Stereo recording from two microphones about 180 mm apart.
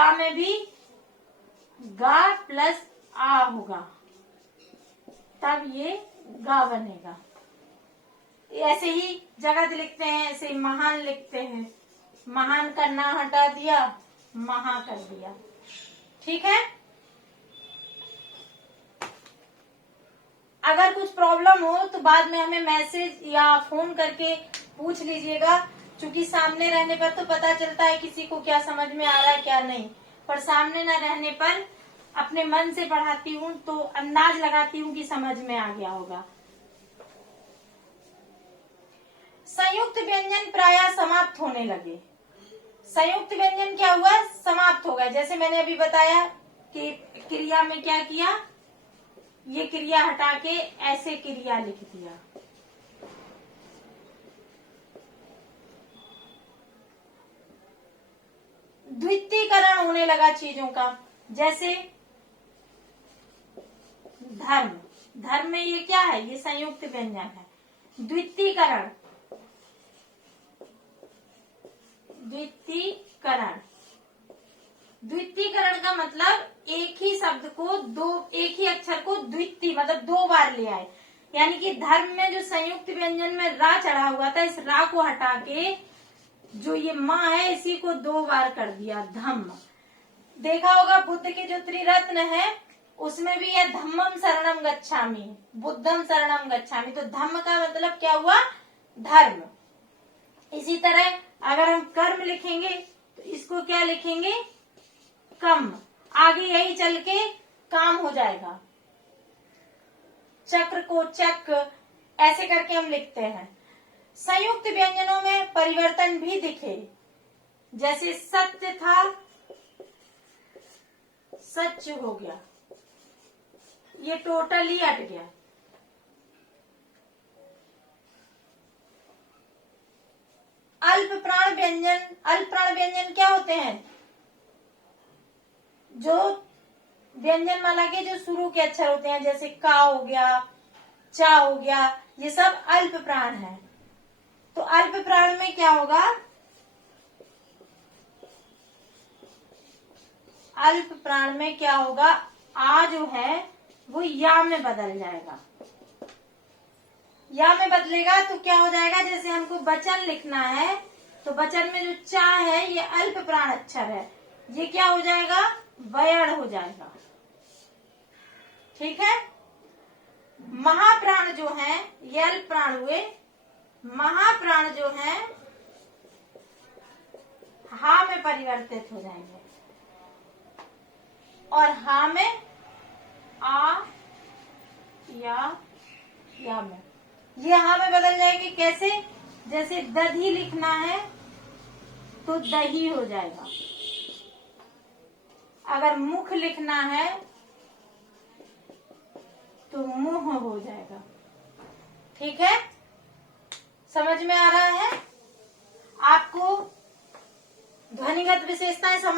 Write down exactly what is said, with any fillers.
गा में भी गा प्लस आ होगा तब ये गा बनेगा। ऐसे ही जगत लिखते हैं, ऐसे महान लिखते हैं, महान का ना हटा दिया, महा कर दिया। ठीक है। अगर कुछ प्रॉब्लम हो तो बाद में हमें मैसेज या फोन करके पूछ लीजिएगा, क्योंकि सामने रहने पर तो पता चलता है किसी को क्या समझ में आ रहा है क्या नहीं, पर सामने न रहने पर अपने मन से पढ़ाती हूँ तो अंदाज लगाती हूँ कि समझ में आ गया होगा। संयुक्त व्यंजन प्रायः समाप्त होने लगे। संयुक्त व्यंजन क्या हुआ? समाप्त हो गया। जैसे मैंने अभी बताया कि क्रिया में क्या किया, ये क्रिया हटा के ऐसे क्रिया लिख दिया। द्वितीयकरण होने लगा चीजों का। जैसे धर्म, धर्म में ये क्या है? ये संयुक्त व्यंजन है। द्वितीयकरण, द्वितीयकरण द्वितीयकरण का मतलब एक ही शब्द को दो, एक ही अक्षर को द्वितीय मतलब दो बार ले आए। यानी कि धर्म में जो संयुक्त व्यंजन में रा चढ़ा हुआ था, इस रा को हटा के जो ये माँ है इसी को दो बार कर दिया, धम्म। देखा होगा बुद्ध के जो त्रिरत्न है उसमें भी है धम्मम शरणम गच्छामि, बुद्धम शरणम गच्छामि। तो धम्म का मतलब क्या हुआ? धर्म। इसी तरह अगर हम कर्म लिखेंगे तो इसको क्या लिखेंगे? कम। आगे यही चल के काम हो जाएगा। चक्र को चक ऐसे करके हम लिखते हैं। संयुक्त व्यंजनों में परिवर्तन भी दिखे। जैसे सत्य था, सच हो गया, ये टोटली हट गया। अल्प प्राण व्यंजन, अल्प प्राण व्यंजन क्या होते हैं? जो व्यंजन माला के जो शुरू के अक्षर होते हैं, जैसे का हो गया, चा हो गया, ये सब अल्प प्राण है। तो अल्प प्राण में क्या होगा? अल्प प्राण में क्या होगा? आ जो है वो या में बदल जाएगा। या में बदलेगा तो क्या हो जाएगा? जैसे हमको वचन लिखना है तो वचन में जो चा है ये अल्प प्राण अक्षर है, ये क्या हो जाएगा? वयण हो जाएगा। ठीक है। महाप्राण जो है ये अल्प प्राण हुए। महाप्राण जो है हा में परिवर्तित हो जाएंगे और हा में आ या या में, ये हा में बदल जाएंगे। कैसे? जैसे दधी लिखना है तो दही हो जाएगा। अगर मुख लिखना है तो मुंह हो जाएगा। ठीक है। समझ में आ रहा है आपको? ध्वनिगत विशेषताएं समझ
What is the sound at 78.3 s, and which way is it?
A woman's voice, 15° right (ahead or behind).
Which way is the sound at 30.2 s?
20° right (ahead or behind).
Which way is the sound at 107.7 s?
20° right (ahead or behind).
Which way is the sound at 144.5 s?
15° right (ahead or behind).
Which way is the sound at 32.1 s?
15° right (ahead or behind).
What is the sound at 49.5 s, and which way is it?
A woman's voice, 15° right (ahead or behind).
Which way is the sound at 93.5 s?
20° right (ahead or behind).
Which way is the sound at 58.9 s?
15° right (ahead or behind).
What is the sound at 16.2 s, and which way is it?
A woman's voice, 15° right (ahead or behind).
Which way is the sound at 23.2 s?
10° right (ahead or behind).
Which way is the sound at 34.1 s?
10° right (ahead or behind).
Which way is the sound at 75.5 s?
15° right (ahead or behind).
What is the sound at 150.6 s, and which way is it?
A child's voice, 15° right (ahead or behind).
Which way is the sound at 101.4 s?
10° right (ahead or behind).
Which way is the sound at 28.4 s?
20° right (ahead or behind).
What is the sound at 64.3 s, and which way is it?
A woman's voice, 15° right (ahead or behind).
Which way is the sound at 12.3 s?
15° right (ahead or behind).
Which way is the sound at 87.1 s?
10° right (ahead or behind).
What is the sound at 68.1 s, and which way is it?
A woman's voice, 10° right (ahead or behind).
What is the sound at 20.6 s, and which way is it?
A woman's voice, 20° right (ahead or behind).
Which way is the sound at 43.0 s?
20° right (ahead or behind).